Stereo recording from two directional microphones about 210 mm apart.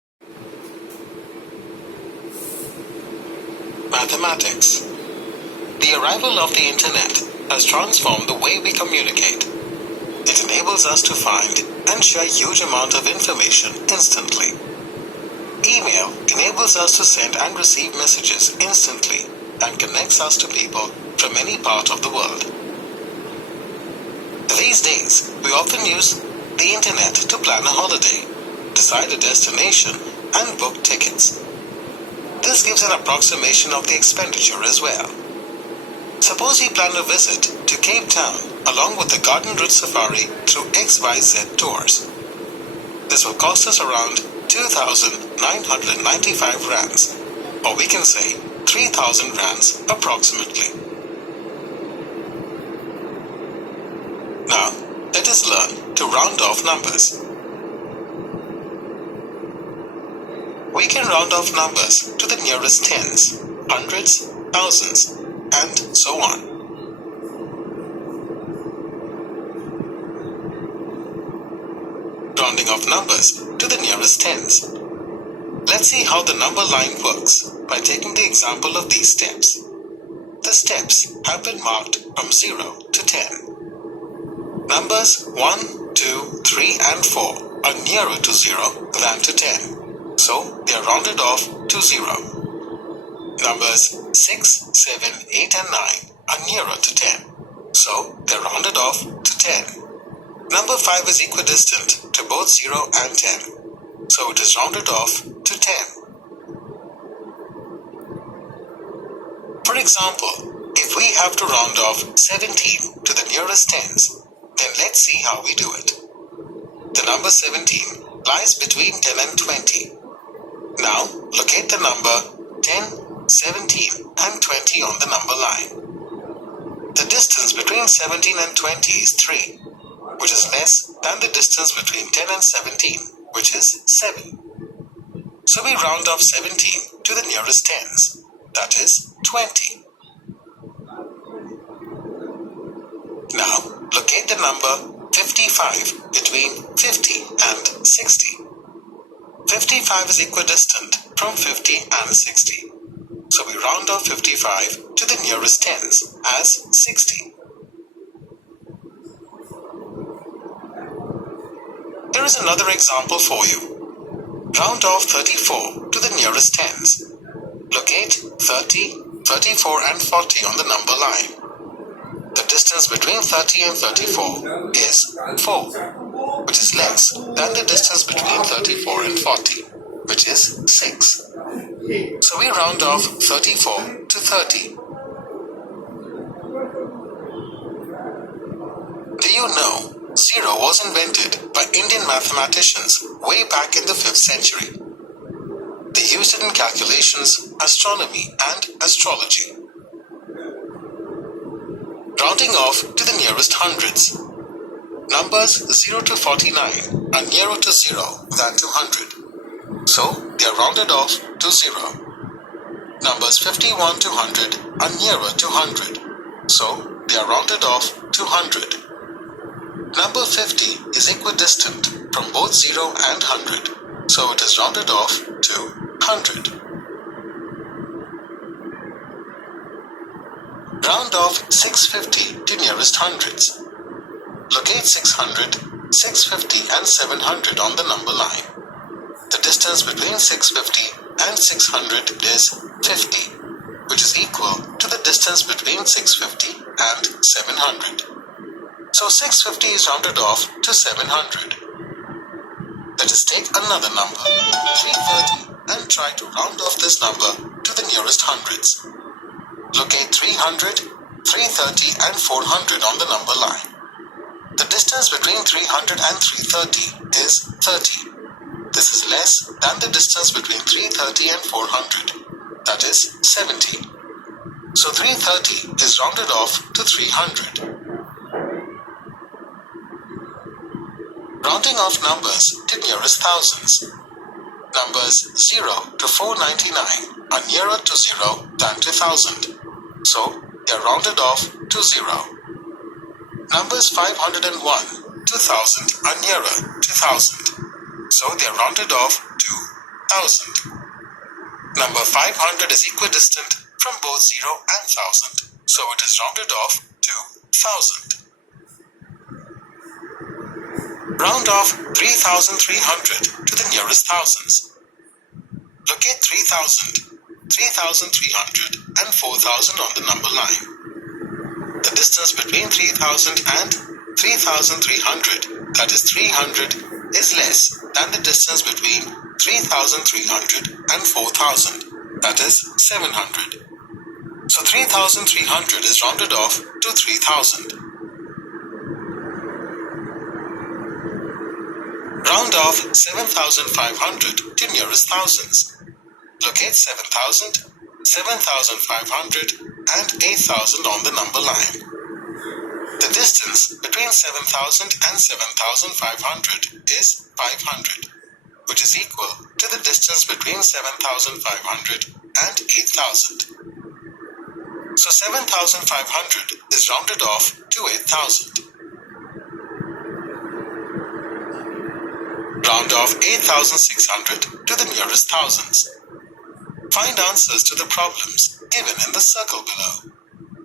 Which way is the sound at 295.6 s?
35° left (ahead or behind).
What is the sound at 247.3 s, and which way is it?
Speech, 20° left (ahead or behind).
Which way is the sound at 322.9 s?
Centre (ahead or behind).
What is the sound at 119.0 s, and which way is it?
Music, 35° left (ahead or behind).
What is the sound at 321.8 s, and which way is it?
Speech, 35° left (ahead or behind).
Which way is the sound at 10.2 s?
35° left (ahead or behind).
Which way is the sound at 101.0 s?
30° left (ahead or behind).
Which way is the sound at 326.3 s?
Centre (ahead or behind).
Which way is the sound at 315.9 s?
35° left (ahead or behind).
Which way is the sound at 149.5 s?
35° left (ahead or behind).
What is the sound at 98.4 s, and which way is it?
Speech, centre (ahead or behind).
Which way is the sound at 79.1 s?
30° left (ahead or behind).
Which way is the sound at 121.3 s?
35° left (ahead or behind).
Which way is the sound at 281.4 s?
20° left (ahead or behind).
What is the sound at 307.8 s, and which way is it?
Speech, 35° left (ahead or behind).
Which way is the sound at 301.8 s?
5° left (ahead or behind).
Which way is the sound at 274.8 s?
20° left (ahead or behind).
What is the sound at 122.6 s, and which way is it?
Speech, 35° left (ahead or behind).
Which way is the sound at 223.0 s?
20° left (ahead or behind).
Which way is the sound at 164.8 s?
30° left (ahead or behind).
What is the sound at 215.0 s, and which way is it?
Speech, 20° left (ahead or behind).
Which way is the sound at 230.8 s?
20° left (ahead or behind).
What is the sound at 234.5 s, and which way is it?
Speech, 20° left (ahead or behind).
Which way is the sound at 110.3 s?
30° left (ahead or behind).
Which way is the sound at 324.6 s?
35° left (ahead or behind).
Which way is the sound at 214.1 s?
20° left (ahead or behind).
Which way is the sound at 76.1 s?
Centre (ahead or behind).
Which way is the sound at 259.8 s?
20° left (ahead or behind).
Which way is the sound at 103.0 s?
30° left (ahead or behind).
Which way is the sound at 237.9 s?
20° left (ahead or behind).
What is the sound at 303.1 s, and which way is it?
Speech, 35° left (ahead or behind).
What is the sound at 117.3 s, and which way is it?
Speech, 35° left (ahead or behind).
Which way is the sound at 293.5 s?
15° left (ahead or behind).